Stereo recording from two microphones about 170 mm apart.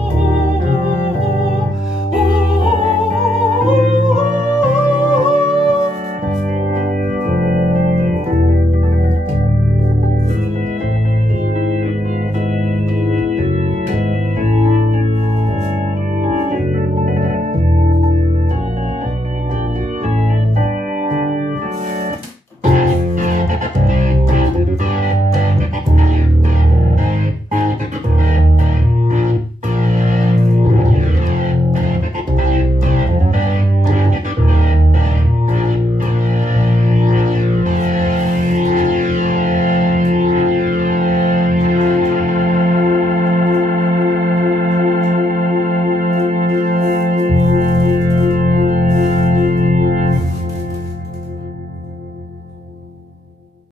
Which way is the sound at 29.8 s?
45° right (ahead or behind).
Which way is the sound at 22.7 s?
50° right (ahead or behind).